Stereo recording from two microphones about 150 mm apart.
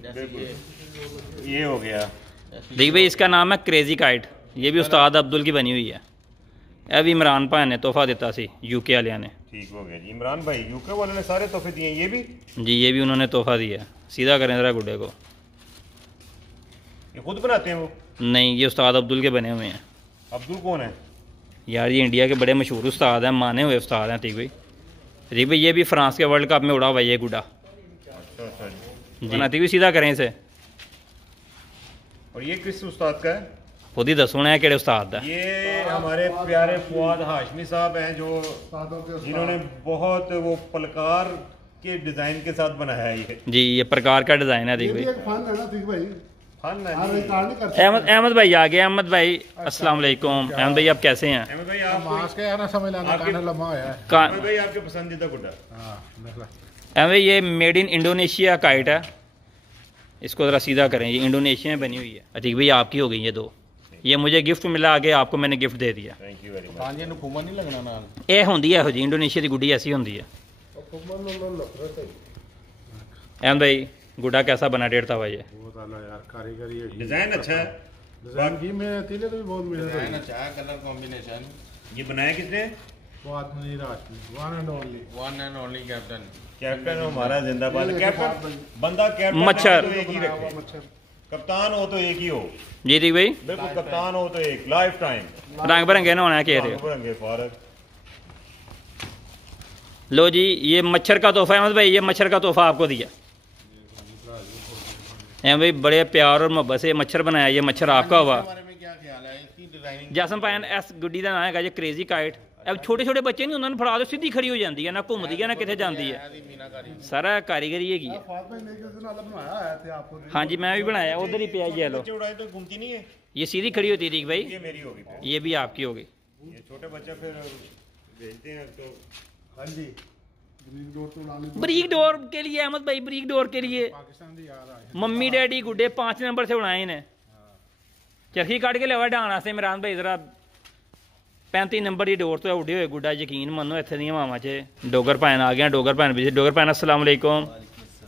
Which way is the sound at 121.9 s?
40° left (ahead or behind).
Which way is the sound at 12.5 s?
Centre (ahead or behind).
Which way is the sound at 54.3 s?
90° left.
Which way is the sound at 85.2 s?
10° right (ahead or behind).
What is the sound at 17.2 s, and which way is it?
A man's voice, 5° left (ahead or behind).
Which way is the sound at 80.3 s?
75° left (ahead or behind).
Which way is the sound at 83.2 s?
15° left (ahead or behind).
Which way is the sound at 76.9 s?
90° left.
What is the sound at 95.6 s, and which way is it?
A man's voice, centre (ahead or behind).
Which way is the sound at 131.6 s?
Centre (ahead or behind).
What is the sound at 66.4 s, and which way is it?
A man's voice, 10° left (ahead or behind).